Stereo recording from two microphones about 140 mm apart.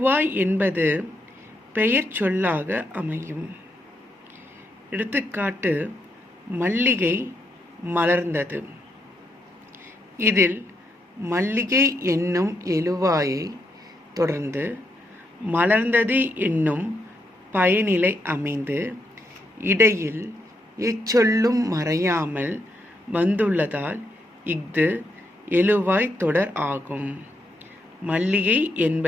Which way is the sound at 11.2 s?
20° right (ahead or behind).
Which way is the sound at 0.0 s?
15° right (ahead or behind).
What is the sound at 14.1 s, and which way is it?
Speech, 20° right (ahead or behind).